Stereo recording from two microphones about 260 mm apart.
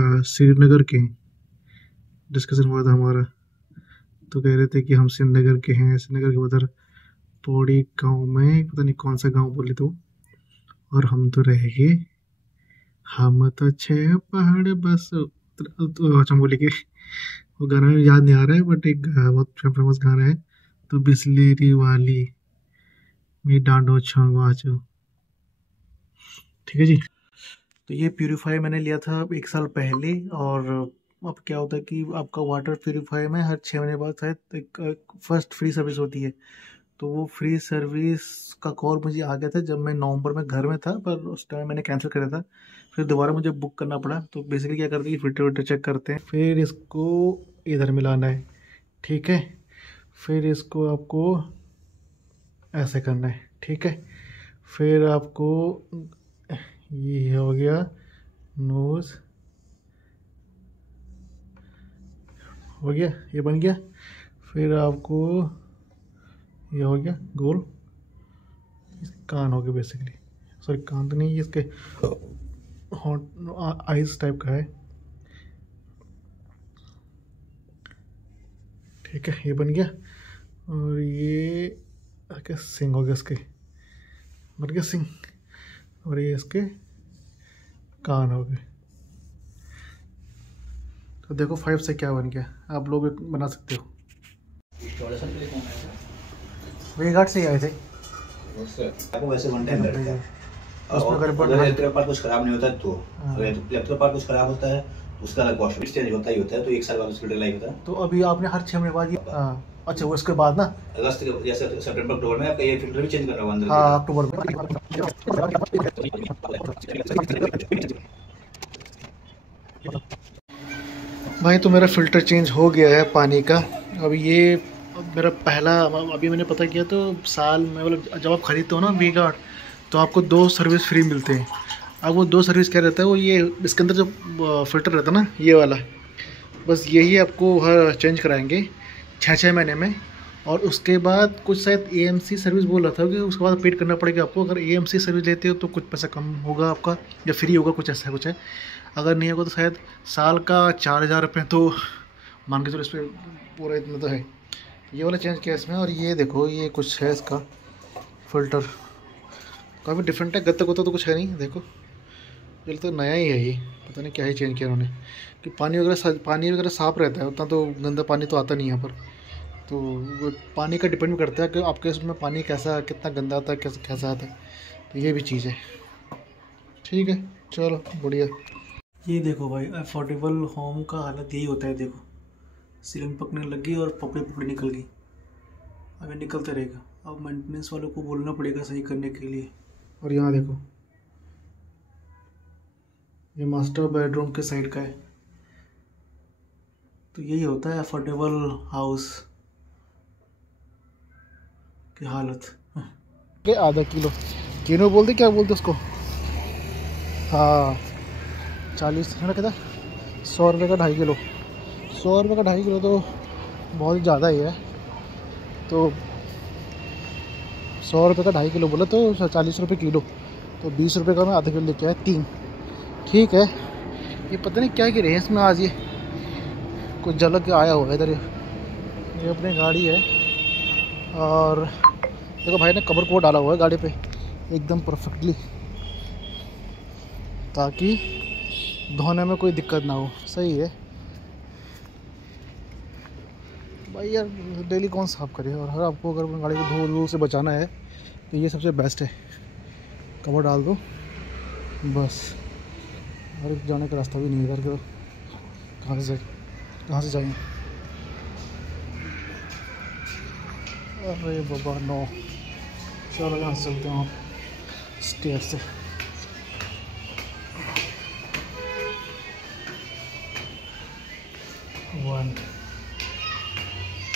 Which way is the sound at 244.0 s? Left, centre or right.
Centre.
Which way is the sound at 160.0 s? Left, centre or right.
Centre.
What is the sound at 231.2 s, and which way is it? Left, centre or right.
Speech, centre.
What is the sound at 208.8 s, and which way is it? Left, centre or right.
A man's voice, centre.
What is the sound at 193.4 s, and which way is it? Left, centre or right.
Speech, centre.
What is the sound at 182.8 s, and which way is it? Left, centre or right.
Speech, centre.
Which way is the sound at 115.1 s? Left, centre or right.
Centre.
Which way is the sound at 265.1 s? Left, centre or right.
Centre.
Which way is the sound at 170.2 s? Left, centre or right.
Centre.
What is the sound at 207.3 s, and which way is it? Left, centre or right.
Speech, centre.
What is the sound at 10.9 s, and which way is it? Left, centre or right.
Speech, centre.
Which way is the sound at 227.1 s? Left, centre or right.
Centre.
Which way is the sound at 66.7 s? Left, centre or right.
Centre.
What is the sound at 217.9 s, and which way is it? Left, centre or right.
Speech, centre.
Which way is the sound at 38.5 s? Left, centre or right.
Centre.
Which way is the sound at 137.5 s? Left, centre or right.
Centre.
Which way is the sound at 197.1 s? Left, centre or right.
Centre.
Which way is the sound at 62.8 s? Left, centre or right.
Centre.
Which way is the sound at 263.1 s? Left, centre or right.
Centre.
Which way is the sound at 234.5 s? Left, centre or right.
Left.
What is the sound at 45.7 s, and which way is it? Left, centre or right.
Speech, centre.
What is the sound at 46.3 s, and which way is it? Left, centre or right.
Speech, centre.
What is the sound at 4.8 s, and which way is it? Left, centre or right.
Speech, centre.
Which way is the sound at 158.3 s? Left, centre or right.
Centre.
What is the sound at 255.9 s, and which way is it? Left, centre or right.
Speech, centre.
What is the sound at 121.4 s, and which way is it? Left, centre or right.
A man's voice, centre.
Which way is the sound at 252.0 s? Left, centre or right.
Left.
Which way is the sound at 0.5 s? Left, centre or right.
Centre.